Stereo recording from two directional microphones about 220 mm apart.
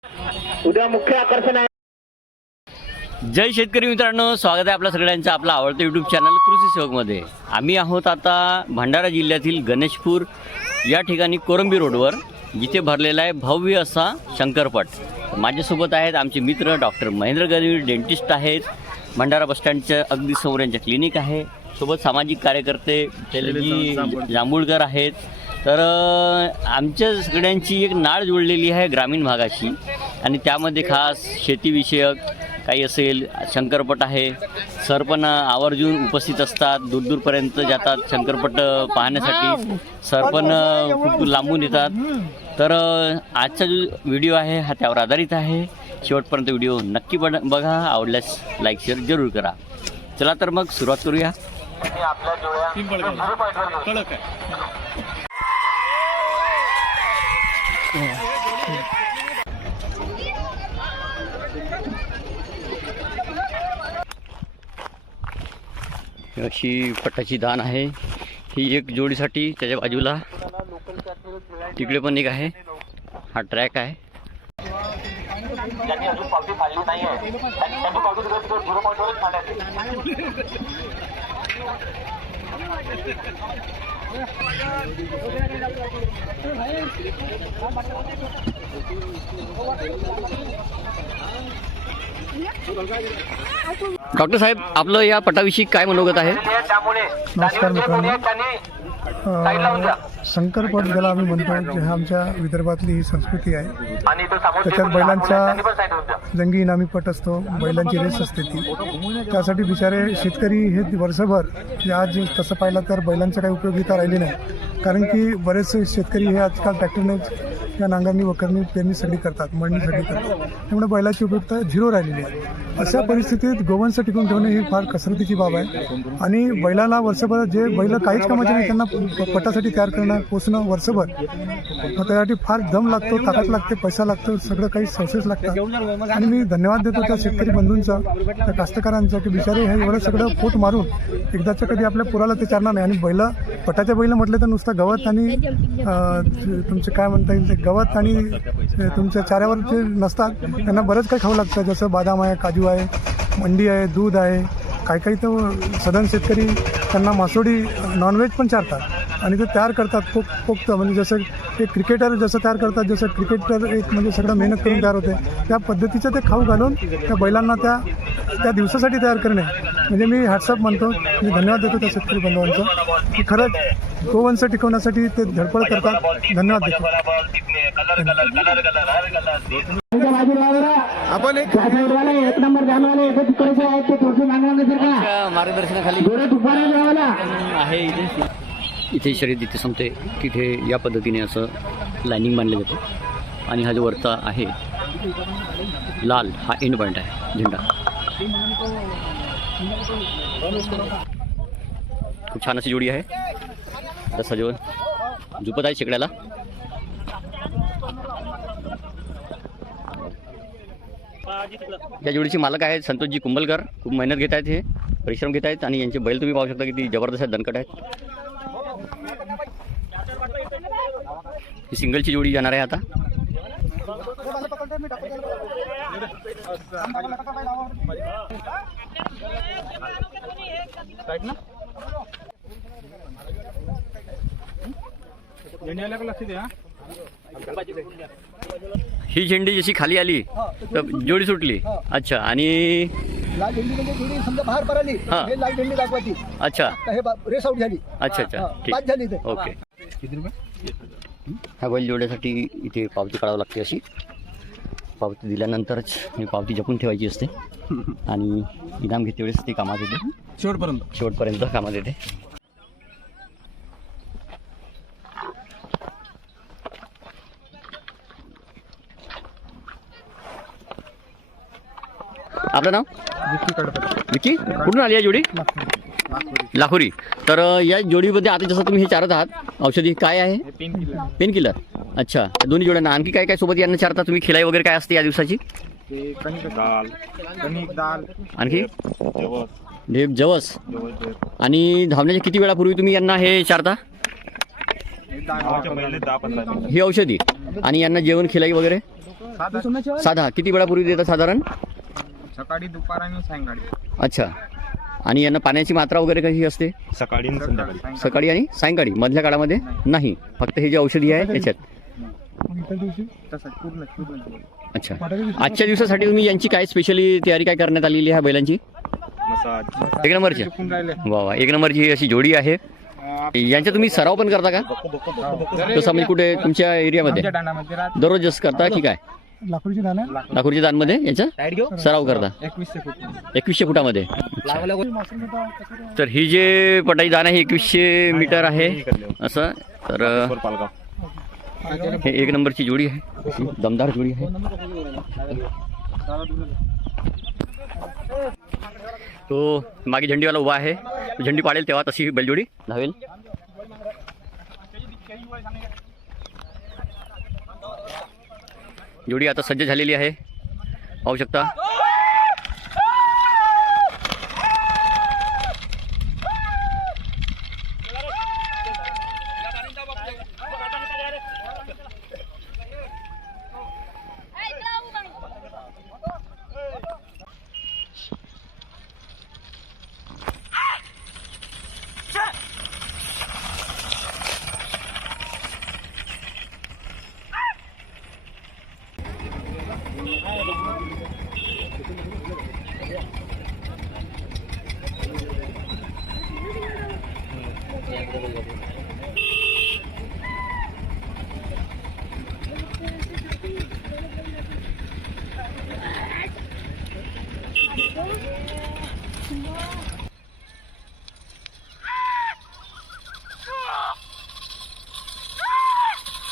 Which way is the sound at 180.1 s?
35° left (ahead or behind).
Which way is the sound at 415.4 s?
5° left (ahead or behind).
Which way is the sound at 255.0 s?
10° left (ahead or behind).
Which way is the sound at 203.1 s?
25° left (ahead or behind).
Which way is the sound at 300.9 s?
15° left (ahead or behind).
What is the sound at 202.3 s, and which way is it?
Speech, 5° left (ahead or behind).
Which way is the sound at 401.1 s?
40° left (ahead or behind).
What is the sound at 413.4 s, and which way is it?
Fowl, 5° left (ahead or behind).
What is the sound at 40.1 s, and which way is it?
Speech, 10° left (ahead or behind).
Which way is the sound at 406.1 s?
50° left (ahead or behind).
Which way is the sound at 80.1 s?
40° left (ahead or behind).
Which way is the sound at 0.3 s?
35° right (ahead or behind).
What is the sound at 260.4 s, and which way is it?
Speech, 10° right (ahead or behind).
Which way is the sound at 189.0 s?
5° left (ahead or behind).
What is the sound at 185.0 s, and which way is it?
Speech, 10° right (ahead or behind).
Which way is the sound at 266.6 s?
5° right (ahead or behind).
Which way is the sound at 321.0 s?
15° left (ahead or behind).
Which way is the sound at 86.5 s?
45° left (ahead or behind).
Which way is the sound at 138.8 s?
10° left (ahead or behind).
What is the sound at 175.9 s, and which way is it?
Speech, 40° left (ahead or behind).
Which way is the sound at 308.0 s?
15° left (ahead or behind).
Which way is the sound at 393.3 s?
35° left (ahead or behind).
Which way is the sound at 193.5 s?
Centre (ahead or behind).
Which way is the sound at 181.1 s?
20° left (ahead or behind).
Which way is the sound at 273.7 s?
60° left (ahead or behind).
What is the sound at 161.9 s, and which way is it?
Speech, 15° left (ahead or behind).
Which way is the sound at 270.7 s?
5° left (ahead or behind).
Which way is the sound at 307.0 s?
55° left (ahead or behind).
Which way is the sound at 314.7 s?
15° left (ahead or behind).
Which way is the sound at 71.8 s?
5° left (ahead or behind).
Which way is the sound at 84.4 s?
50° left (ahead or behind).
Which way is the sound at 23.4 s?
5° left (ahead or behind).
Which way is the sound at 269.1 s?
Centre (ahead or behind).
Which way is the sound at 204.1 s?
10° left (ahead or behind).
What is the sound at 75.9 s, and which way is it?
Speech, 30° right (ahead or behind).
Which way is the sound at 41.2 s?
10° left (ahead or behind).